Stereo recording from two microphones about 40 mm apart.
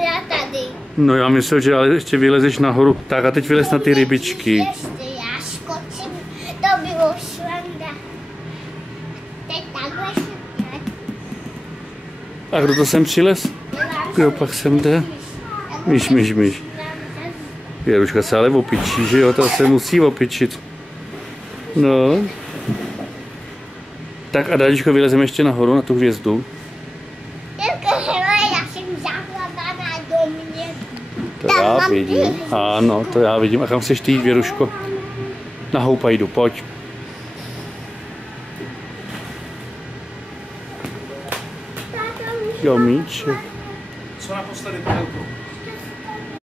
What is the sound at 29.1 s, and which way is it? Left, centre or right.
Children playing, centre.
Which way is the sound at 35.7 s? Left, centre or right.
Centre.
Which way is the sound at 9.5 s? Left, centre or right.
Centre.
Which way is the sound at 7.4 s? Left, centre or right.
Centre.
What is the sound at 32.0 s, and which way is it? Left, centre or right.
A child's voice, centre.